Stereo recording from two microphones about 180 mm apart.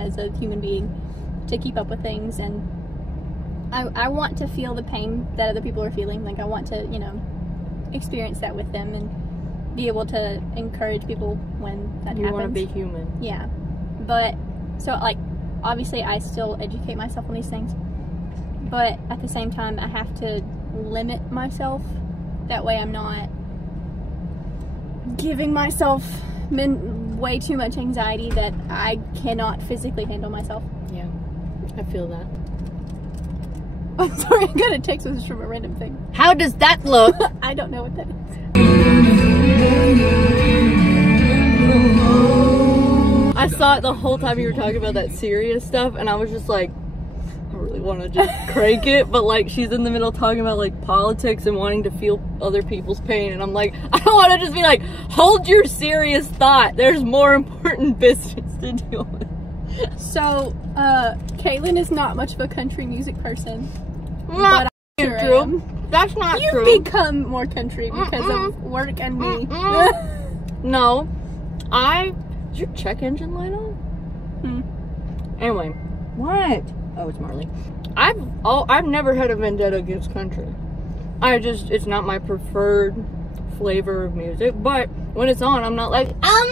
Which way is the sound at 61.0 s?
20° right (ahead or behind).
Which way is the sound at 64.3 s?
5° left (ahead or behind).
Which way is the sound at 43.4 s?
10° left (ahead or behind).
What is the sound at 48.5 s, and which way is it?
Speech, 10° left (ahead or behind).